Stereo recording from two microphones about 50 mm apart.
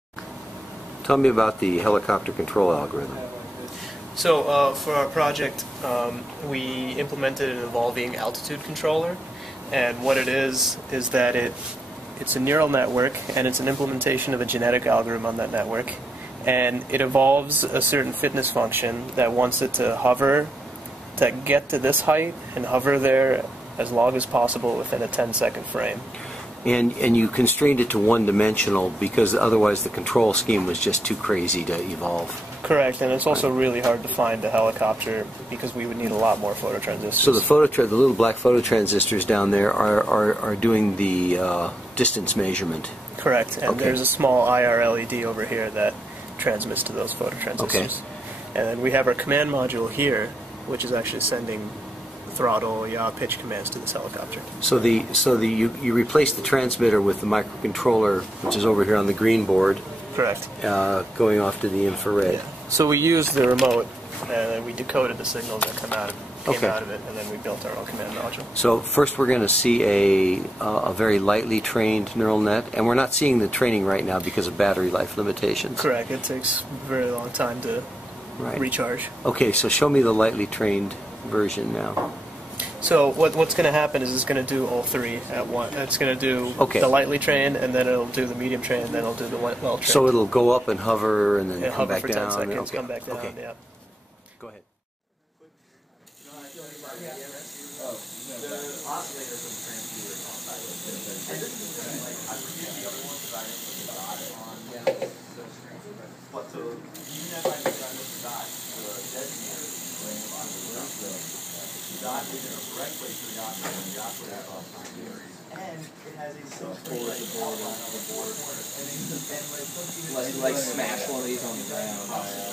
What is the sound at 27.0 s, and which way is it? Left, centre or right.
Speech, left.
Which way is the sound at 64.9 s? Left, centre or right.
Right.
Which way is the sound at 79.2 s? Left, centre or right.
Left.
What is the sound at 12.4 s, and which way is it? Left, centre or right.
Speech, right.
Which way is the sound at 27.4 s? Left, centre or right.
Left.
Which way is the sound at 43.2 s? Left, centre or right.
Right.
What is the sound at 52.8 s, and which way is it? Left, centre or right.
Speech, right.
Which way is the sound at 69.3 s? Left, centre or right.
Left.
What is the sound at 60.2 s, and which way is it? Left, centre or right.
Speech, right.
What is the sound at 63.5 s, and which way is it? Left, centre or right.
Speech, centre.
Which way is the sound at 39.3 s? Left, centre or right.
Left.